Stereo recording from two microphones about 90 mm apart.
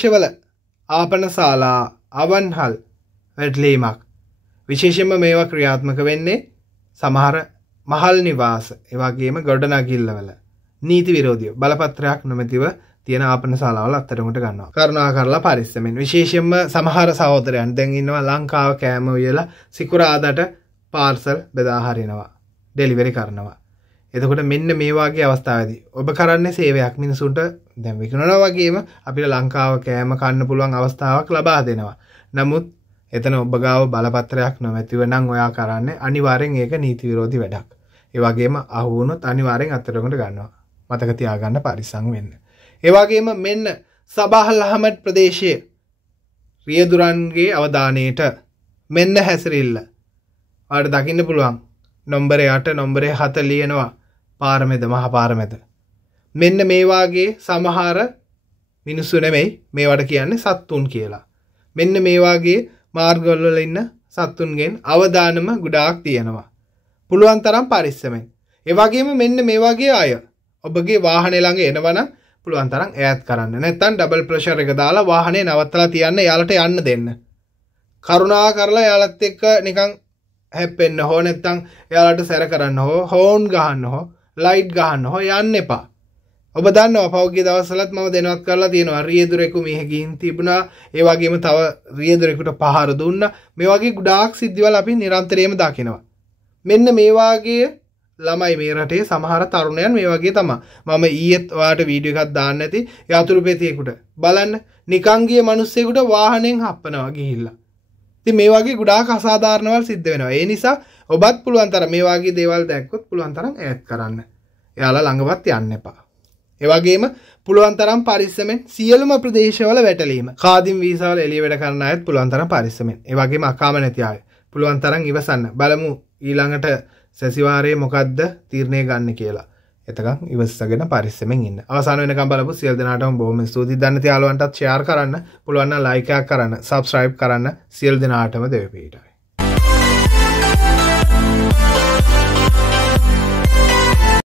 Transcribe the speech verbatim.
වල ආපනශාලා අවන්හල් වැටලීමක් විශේෂයෙන්ම මේවා ක්‍රියාත්මක වෙන්නේ සමහර මහල් නිවාස ඒ වගේම ගොඩනැගිල්ලවල නීති විරෝධීව බලපත්‍රයක් නොමැතිව තියෙන ආපනශාලාවල අත්අඩංගුවට ගන්නවා. කරුණා කරලා පරිස්සමෙන්. විශේෂයෙන්ම සමහර සහෝදරයන් දැන් ඉන්නවා ලංකාව කෑම උයලා සිකුරාදාට පාර්සල් බෙදා හරිනවා. ඩෙලිවරි කරනවා. එතකොට මෙන්න මේ වගේ අවස්ථාවේදී ඔබ කරන්නේ සේවයක් මිනිසුන්ට දැන් විකුණනවා වගේම අපිට ලංකාව කෑම කන්න පුළුවන් අවස්ථාවක් ලබා දෙනවා. නමුත් එතන ඔබ ගාව බලපත්‍රයක් නොමැතිව නම් ඔයා කරන්නේ අනිවාර්යෙන් ඒක නීති විරෝධී වැඩක්. ඒ වගේම අහු වුණොත් අනිවාර්යෙන් අත්අඩංගුවට ගන්නවා. මතක තියාගන්න පරිස්සම් වෙන්න. ඒ වගේම මෙන්න සබාහල් අහමඩ් ප්‍රදේශයේ රියදුරන්ගේ අවධානයට මෙන්න හැසිරිල්ල. ඔයාලට දකින්න පුළුවන් නම්බරේ අට නම්බරේ හත ලියනවා පාරමෙද මහ පාරමෙද. මෙන්න මේ වාගේ සමහර මිනිස්සු නෙමෙයි මේවට කියන්නේ සත්තුන් කියලා. මෙන්න මේ වාගේ මාර්ගවල වල ඉන්න සත්තුන්ගෙන් අවදානම ගොඩාක් තියෙනවා. පුළුවන් තරම් පරිස්සමෙන්. ඒ වගේම මෙන්න මේ වාගේ අය ඔබගේ වාහනේ ළඟ එනවනම් පුළුවන් තරම් ඈත් කරන්න. නැත්නම් ඩබල් ප්‍රෙෂර් එක දාලා වාහනේ නවත්තලා තියන්න යාලට යන්න දෙන්න. කරුණා කරලා යාලත් එක්ක නිකන් හැප්පෙන්න හෝ නැත්නම් යාලට සැර කරන්න හෝ හෝන් ගහන්න හෝ ලයිට් ගහන්න හෝ යන්න එපා. ඔබ දන්නවා පෞද්ගලික දවස්වලත් මම දෙනවත් කරලා තියෙනවා රියදුරෙකු මෙහෙ ගිහින් තිබුණා. ඒ වගේම තව රියදුරෙකුට පහර දුන්නා. මේ වගේ ගොඩාක් සිද්ධිවල අපි නිරන්තරයෙන්ම දකිනවා. මෙන්න මේ වාගේ ළමයි මේ රටේ සමහර තරුණයන් මේ වගේ තමයි. මම ඊයේත් ඔයාලට වීඩියෝ එකක් දාන්න ඇති. යතුරු පෙතියෙකුට බලන්න නිකන් ගිය මිනිස්සෙකුට වාහනෙන් හප්පනවා ගිහිල්ලා. ඉතින් මේ වගේ ගොඩාක් අසාධාරණවල් සිද්ධ වෙනවා. ඒ නිසා ඔබත් පුළුවන් තරම් මේ වගේ දේවල් දැක්කොත් පුළුවන් තරම් ඈත් කරන්න. එයාලා ළඟවත් යන්න එපා. ඒ වගේම පුළුවන් තරම් පරිස්සමෙන් සියලුම ප්‍රදේශවල වැටලීම. කාදින් වීසා වල එළිය වැඩ කරන අයත් පුළුවන් තරම් පරිස්සමෙන්. ඒ වගේම අකාම නැති අය පුළුවන් තරම් ඉවසන්න. බලමු ඊළඟට සැසිවාරයේ මොකද්ද තීරණය ගන්න කියලා. එතකන් ඉවසගෙන පරිස්සමෙන් ඉන්න. අවසාන වෙනකම් බලපු සියලු දෙනාටම බොහොම ස්තුතියි. දන්න තියාලුවන්ටත් ෂෙයාර් කරන්න. පුළුවන් නම් ලයික් එකක් කරන්න, සබ්ස්ක්‍රයිබ් කරන්න. සියලු දෙනාටම දෙවි පිටයි.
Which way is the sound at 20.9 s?
10° right (ahead or behind).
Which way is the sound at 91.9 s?
15° right (ahead or behind).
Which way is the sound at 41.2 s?
Centre (ahead or behind).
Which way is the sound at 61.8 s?
5° right (ahead or behind).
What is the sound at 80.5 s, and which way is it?
Speech, 10° right (ahead or behind).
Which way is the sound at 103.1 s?
5° right (ahead or behind).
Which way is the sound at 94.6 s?
5° right (ahead or behind).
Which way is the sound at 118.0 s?
20° right (ahead or behind).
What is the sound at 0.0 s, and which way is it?
Speech, 10° right (ahead or behind).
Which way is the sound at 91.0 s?
5° right (ahead or behind).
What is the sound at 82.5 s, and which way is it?
A man's voice, 10° right (ahead or behind).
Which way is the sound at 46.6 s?
10° right (ahead or behind).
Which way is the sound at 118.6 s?
5° right (ahead or behind).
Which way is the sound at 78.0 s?
10° right (ahead or behind).